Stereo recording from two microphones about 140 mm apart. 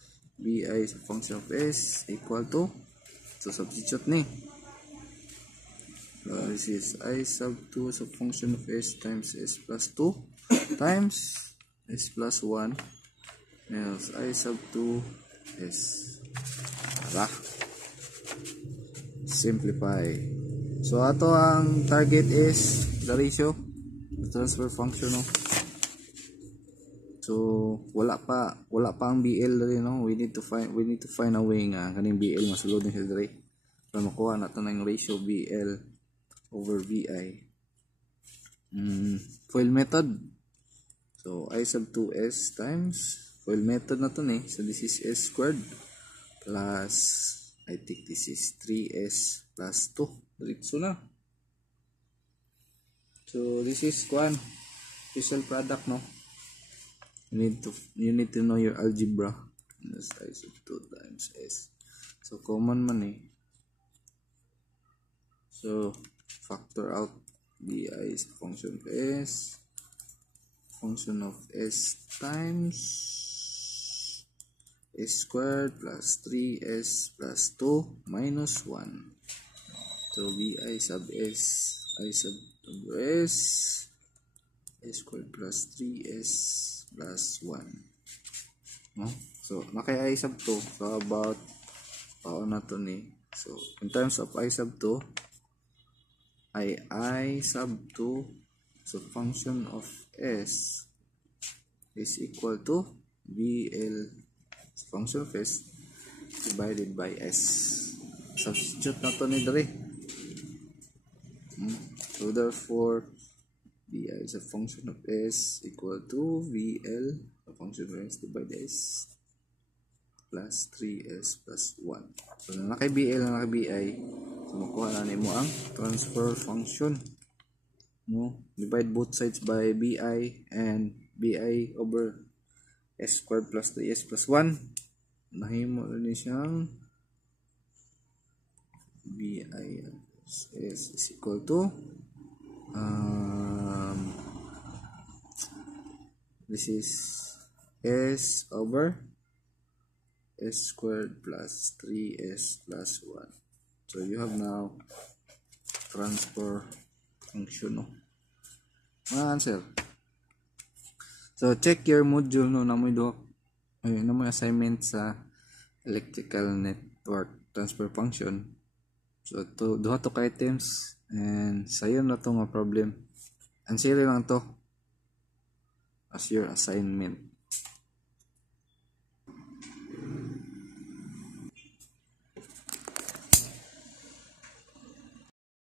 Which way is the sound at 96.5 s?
15° left (ahead or behind).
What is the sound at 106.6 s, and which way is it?
Speech, 15° left (ahead or behind).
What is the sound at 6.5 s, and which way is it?
Speech, 20° left (ahead or behind).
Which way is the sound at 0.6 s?
20° left (ahead or behind).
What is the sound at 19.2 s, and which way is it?
Speech, 25° left (ahead or behind).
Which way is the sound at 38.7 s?
30° left (ahead or behind).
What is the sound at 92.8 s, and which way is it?
Speech, 15° left (ahead or behind).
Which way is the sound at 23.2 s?
20° left (ahead or behind).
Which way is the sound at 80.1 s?
25° left (ahead or behind).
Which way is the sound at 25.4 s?
40° left (ahead or behind).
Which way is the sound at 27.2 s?
25° left (ahead or behind).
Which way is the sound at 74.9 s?
25° left (ahead or behind).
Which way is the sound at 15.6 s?
20° left (ahead or behind).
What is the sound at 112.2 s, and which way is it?
Speech, 20° left (ahead or behind).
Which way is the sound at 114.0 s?
25° left (ahead or behind).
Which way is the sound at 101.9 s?
15° left (ahead or behind).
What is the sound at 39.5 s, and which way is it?
Speech, 20° left (ahead or behind).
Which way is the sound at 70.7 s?
25° left (ahead or behind).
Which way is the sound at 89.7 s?
15° left (ahead or behind).